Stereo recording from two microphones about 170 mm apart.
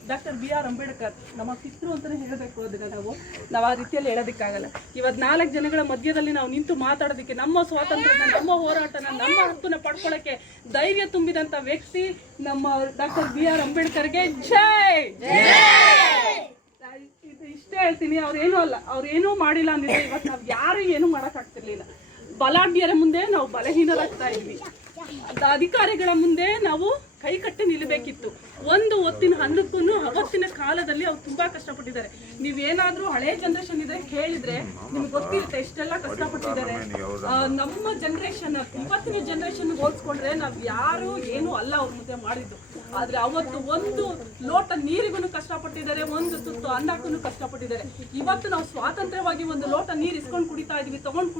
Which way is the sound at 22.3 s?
15° left (ahead or behind).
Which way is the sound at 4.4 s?
85° left.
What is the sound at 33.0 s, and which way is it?
Speech, 45° left (ahead or behind).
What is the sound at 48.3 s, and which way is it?
A woman's voice, 20° left (ahead or behind).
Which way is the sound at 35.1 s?
15° left (ahead or behind).